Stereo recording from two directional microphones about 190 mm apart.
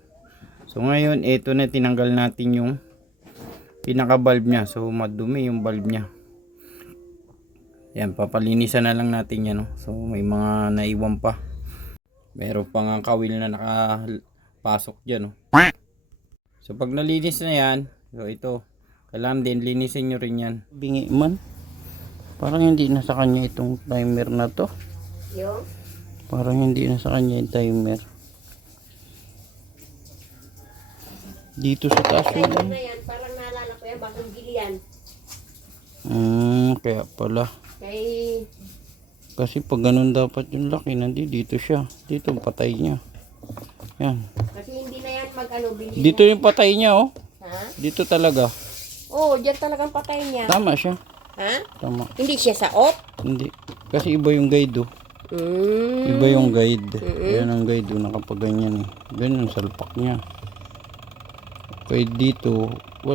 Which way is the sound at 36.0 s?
35° right (ahead or behind).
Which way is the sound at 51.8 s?
30° right (ahead or behind).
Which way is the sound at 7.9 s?
10° right (ahead or behind).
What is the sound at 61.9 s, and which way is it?
Speech, 40° right (ahead or behind).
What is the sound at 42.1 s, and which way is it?
Speech, 35° right (ahead or behind).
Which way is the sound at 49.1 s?
20° right (ahead or behind).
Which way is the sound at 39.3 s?
35° right (ahead or behind).